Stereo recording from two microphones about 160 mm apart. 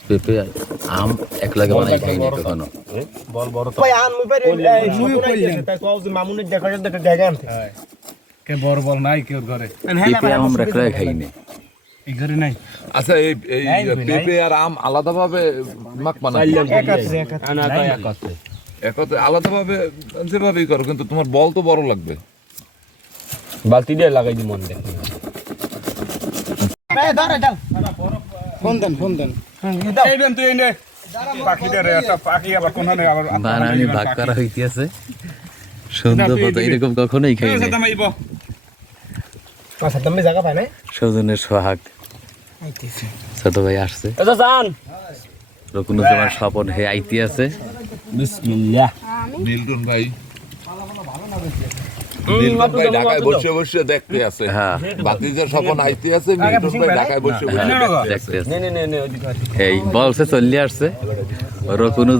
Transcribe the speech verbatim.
পেঁপে আম একলাগে বানাই খাই না কখনো বল বড় তো ভাই আম পারে মুই কইলেন তাই কও যে মামুনের দেখা দেখা জায়গা আনতে কে বড় বল নাই কি ওর ঘরে পেঁপে আম একলাগে খাই না এই ঘরে নাই আচ্ছা এই পেঁপে আর আম আলাদা ভাবে মাখ বানাই এক আছে এক আছে না তো এক আছে এক আছে আলাদা ভাবে যেভাবেই করো কিন্তু তোমার বল তো বড় লাগবে বালতি দিয়ে লাগাই দি মন দেখি এই ধরে দাও ফোন দেন ফোন দেন এই দেন তুই এনে পাখিদের একটা পাখি আবার কোনখানে আবার বানানি ভাগ করা হইতেছে সুন্দর পথ এরকম কখনোই খাই না দামাইবো আচ্ছা তুমি জায়গা পায় না সজনের সোহাগ আইতেছে ছোট ভাই আসছে আচ্ছা জান রকুনুর জামান স্বপন হে আইতে আছে বিসমিল্লাহ নীলটন ভাই নীলটন ভাই ঢাকায় বসে বসে দেখতে আছে হ্যাঁ বাতিজার স্বপন আইতে আছে নীলটন ভাই ঢাকায় বসে বসে দেখতে আছে নে নে নে ওদিকে এই বলছে চলে আসছে রকুনু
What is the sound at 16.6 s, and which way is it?
Speech, 60° right (ahead or behind).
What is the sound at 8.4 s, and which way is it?
Speech, 90° left.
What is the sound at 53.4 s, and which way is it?
Speech, 65° left (ahead or behind).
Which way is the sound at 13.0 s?
90° left.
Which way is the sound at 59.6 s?
5° left (ahead or behind).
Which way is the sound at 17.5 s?
60° right (ahead or behind).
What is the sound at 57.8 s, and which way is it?
Speech, 20° left (ahead or behind).